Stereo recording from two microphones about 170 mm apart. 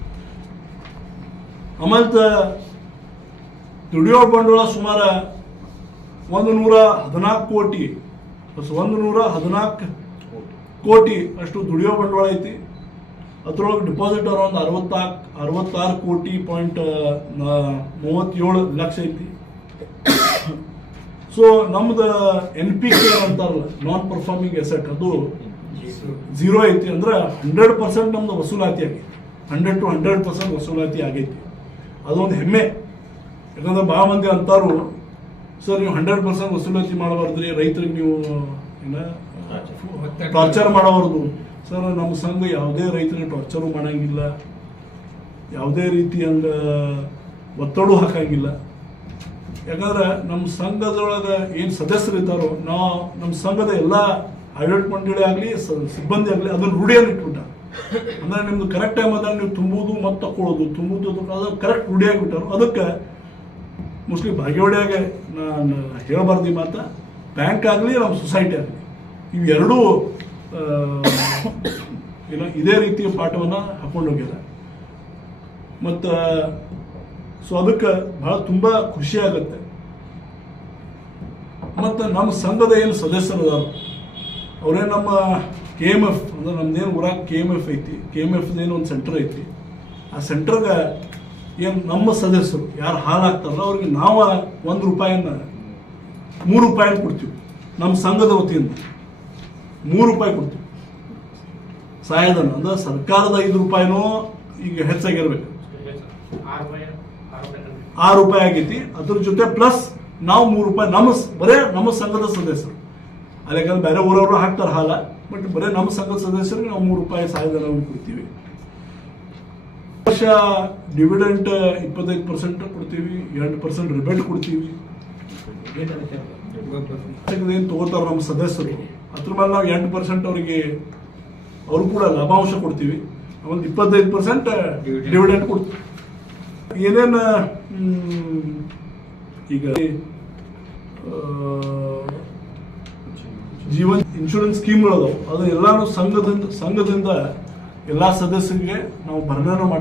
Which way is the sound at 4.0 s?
10° left (ahead or behind).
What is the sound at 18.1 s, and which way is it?
A man's voice, 10° left (ahead or behind).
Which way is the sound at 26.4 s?
10° left (ahead or behind).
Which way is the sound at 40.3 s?
15° left (ahead or behind).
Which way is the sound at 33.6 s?
15° left (ahead or behind).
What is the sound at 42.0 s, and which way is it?
A man's voice, 15° left (ahead or behind).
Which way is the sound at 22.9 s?
20° right (ahead or behind).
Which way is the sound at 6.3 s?
10° left (ahead or behind).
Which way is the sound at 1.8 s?
10° left (ahead or behind).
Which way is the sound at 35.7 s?
10° left (ahead or behind).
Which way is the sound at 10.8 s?
10° left (ahead or behind).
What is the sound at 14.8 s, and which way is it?
A man's voice, 10° left (ahead or behind).